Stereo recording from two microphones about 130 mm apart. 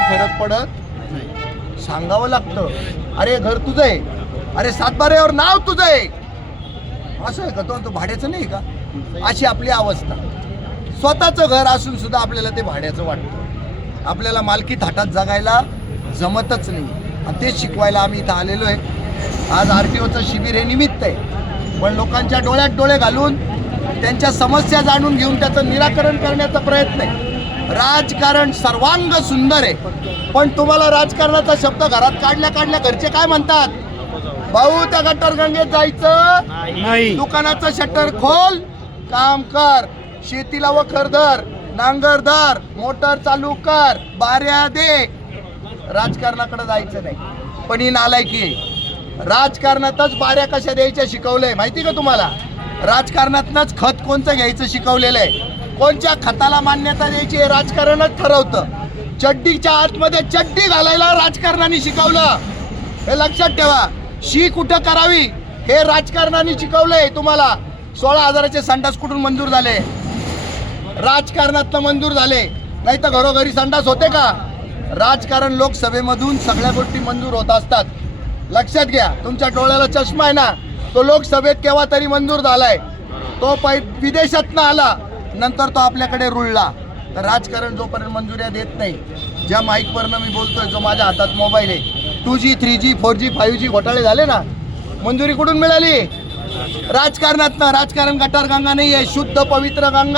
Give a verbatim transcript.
फरक पडत नाही. सांगावं लागतं, अरे घर तुझं आहे, अरे सातबाऱ्यावर नाव तुझं आहे, असं आहे का? तो तो भाड्याचं नाही का? अशी आपली अवस्था. स्वतःचं घर असून सुद्धा आपल्याला ते भाड्याचं वाटतं. आपल्याला मालकी थाटात जगायला जमतच नाही आणि तेच शिकवायला आम्ही इथं आलेलो आहे. आज आर टी ओचं शिबिर हे निमित्त आहे, पण लोकांच्या डोळ्यात डोळे घालून त्यांच्या समस्या जाणून घेऊन त्याचं निराकरण करण्याचा प्रयत्न आहे. राजकारण सर्वांग सुंदर आहे, पण तुम्हाला राजकारणाचा शब्द घरात काढल्या काढल्या घरचे काय म्हणतात? भाऊ त्या गटर गंगेत जायचं नाही, दुकानाचं शटर खोल, काम कर, शेतीला वखर धर, नांगर धर, मोटर चालू कर, बाऱ्या दे. राजकारणाकडे जायचं नाही. पण ही नालायकी आहे. राजकारणातच बाऱ्या कशा द्यायच्या शिकवलंय माहिती का तुम्हाला? राजकारणातनंच खत कोणतं घ्यायचं शिकवलेलं आहे. कोणत्या खताला मान्यता द्यायची हे राजकारणच ठरवतं. चड्डीच्या आतमध्ये चड्डी घालायला राजकारणाने शिकवलं, हे लक्षात ठेवा. शी कुठं करावी हे राजकारणाने शिकवलंय तुम्हाला. सोळा हजाराचे संडास कुठून मंजूर झाले? राजकारणातनं मंजूर झाले, नाही तर घरोघरी संडास होते का? राजकारण लोकसभेमधून सगळ्या गोष्टी मंजूर होत असतात. लक्षात घ्या, तुमच्या डोळ्याला चष्मा आहे ना, तो लोकसभेत केव्हा तरी मंजूर झालाय, तो पै विदेशातनं आला, नंतर तो आपल्याकडे रुळला. तर राजकारण जोपर्यंत मंजुऱ्या देत नाही, ज्या माईकवरनं मी बोलतोय, जो माझ्या हातात मोबाईल आहे, to G three G four G five G घोटाळे झाले ना, मंजुरी कुठून मिळाली? राजकारणातनं. राजकारण गटार गंगा नाही आहे, शुद्ध पवित्र गंगा.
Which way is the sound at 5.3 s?
20° left (ahead or behind).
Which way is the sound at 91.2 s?
20° left (ahead or behind).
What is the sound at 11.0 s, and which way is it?
A man's voice, 30° left (ahead or behind).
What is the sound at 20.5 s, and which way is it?
A man's voice, 45° left (ahead or behind).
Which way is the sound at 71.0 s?
45° left (ahead or behind).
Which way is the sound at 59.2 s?
35° left (ahead or behind).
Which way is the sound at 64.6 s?
45° left (ahead or behind).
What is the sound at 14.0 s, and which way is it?
A man's voice, 35° left (ahead or behind).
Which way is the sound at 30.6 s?
35° left (ahead or behind).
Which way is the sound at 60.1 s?
35° left (ahead or behind).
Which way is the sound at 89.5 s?
15° left (ahead or behind).